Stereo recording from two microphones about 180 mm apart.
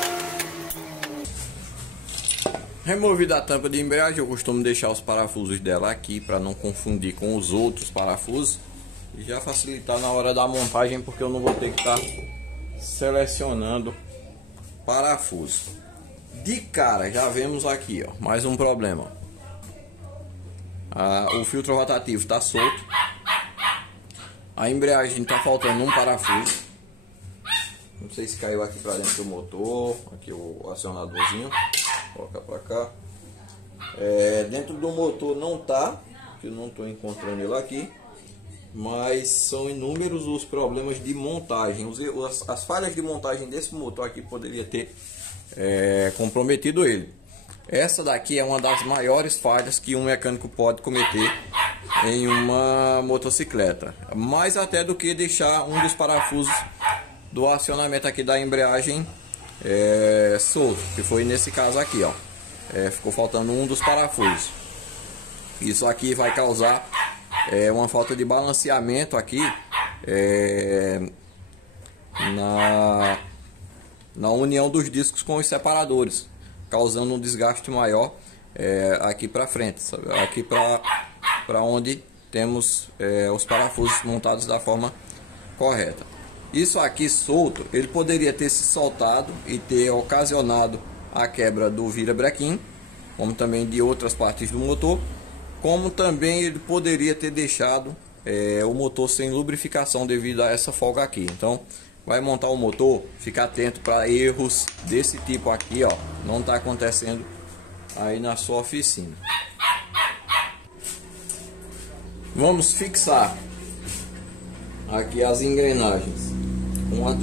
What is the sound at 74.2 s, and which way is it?
Speech, 60° left (ahead or behind).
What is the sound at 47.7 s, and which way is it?
Speech, 55° left (ahead or behind).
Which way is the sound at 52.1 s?
65° left (ahead or behind).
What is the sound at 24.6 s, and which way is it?
Speech, 60° left (ahead or behind).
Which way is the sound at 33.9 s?
25° left (ahead or behind).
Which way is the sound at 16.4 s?
55° left (ahead or behind).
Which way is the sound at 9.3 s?
50° left (ahead or behind).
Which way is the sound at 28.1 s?
30° left (ahead or behind).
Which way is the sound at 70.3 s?
65° left (ahead or behind).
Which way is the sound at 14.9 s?
70° left (ahead or behind).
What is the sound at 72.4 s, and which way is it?
Dog, 60° left (ahead or behind).